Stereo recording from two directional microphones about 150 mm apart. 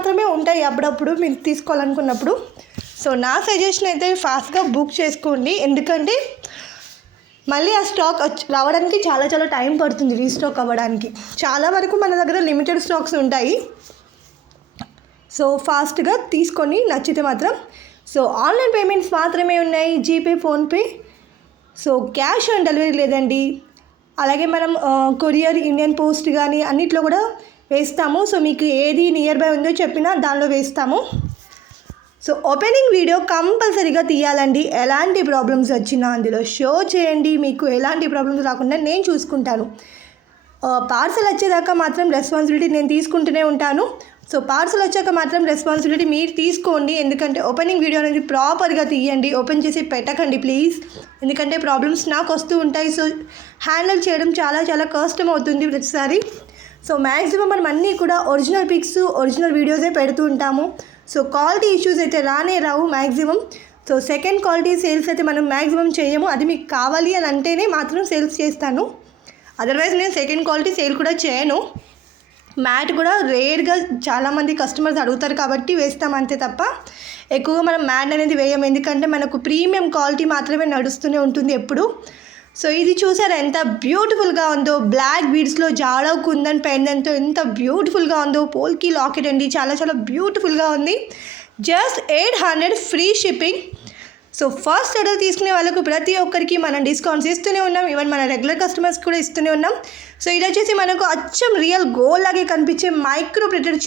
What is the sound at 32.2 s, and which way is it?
A woman's voice, 10° right (ahead or behind).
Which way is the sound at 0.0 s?
10° right (ahead or behind).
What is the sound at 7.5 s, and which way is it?
A woman's voice, 10° right (ahead or behind).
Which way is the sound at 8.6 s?
20° left (ahead or behind).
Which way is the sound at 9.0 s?
30° left (ahead or behind).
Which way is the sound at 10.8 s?
15° right (ahead or behind).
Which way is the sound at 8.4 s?
Centre (ahead or behind).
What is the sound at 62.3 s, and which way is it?
A woman's voice, 20° right (ahead or behind).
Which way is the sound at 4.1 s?
5° left (ahead or behind).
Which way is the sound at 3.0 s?
5° left (ahead or behind).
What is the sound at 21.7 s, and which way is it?
A woman's voice, 15° right (ahead or behind).